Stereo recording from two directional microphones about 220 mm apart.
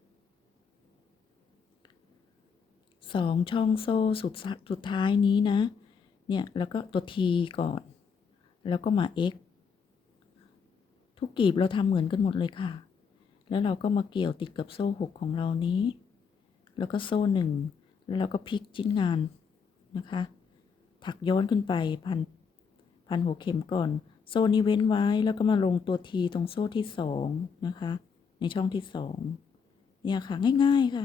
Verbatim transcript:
สองช่องโซ่สุดสุดท้ายนี้นะเนี่ยแล้วก็ตัว T ก่อนแล้วก็มา X ทุกกลีบเราทำเหมือนกันหมดเลยค่ะแล้วเราก็มาเกี่ยวติดกับโซ่หกของเรานี้แล้วก็โซ่หนึ่งแล้วเราก็พลิกชิ้นงานนะคะถักย้อนขึ้นไปพันพันหัวเข็มก่อนโซ่นี้เว้นไว้แล้วก็มาลงตัว T ตรงโซ่ที่สองนะคะในช่องที่สองเนี่ยค่ะง่ายๆค่ะ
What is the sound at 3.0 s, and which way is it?
Speech, 20° left (ahead or behind).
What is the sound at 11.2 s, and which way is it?
Speech, 20° left (ahead or behind).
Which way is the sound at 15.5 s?
25° left (ahead or behind).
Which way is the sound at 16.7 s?
20° left (ahead or behind).